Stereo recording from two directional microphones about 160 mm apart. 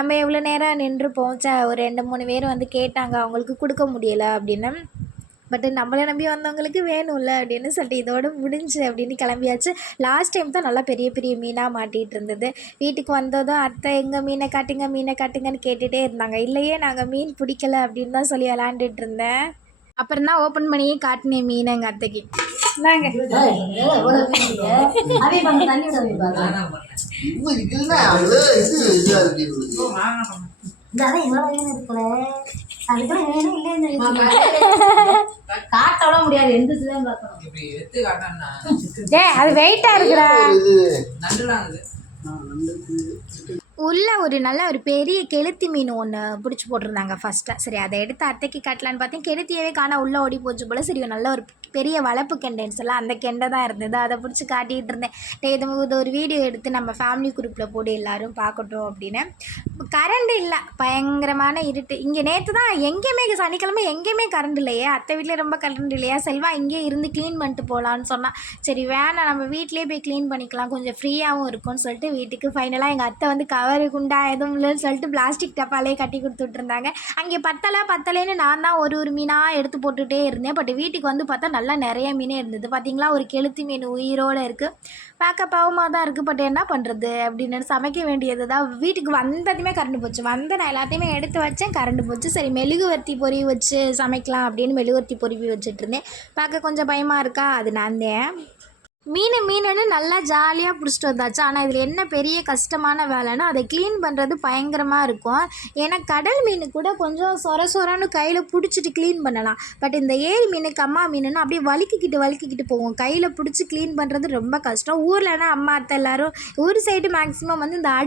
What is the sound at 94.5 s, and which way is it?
A woman's voice, 15° right (ahead or behind).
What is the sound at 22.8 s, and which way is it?
Speech, 40° left (ahead or behind).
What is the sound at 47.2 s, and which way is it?
A woman's voice, 15° right (ahead or behind).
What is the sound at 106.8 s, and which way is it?
A woman's voice, 35° right (ahead or behind).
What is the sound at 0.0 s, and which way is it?
A woman's voice, 15° right (ahead or behind).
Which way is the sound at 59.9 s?
15° right (ahead or behind).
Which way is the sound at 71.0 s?
15° right (ahead or behind).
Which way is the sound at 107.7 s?
20° right (ahead or behind).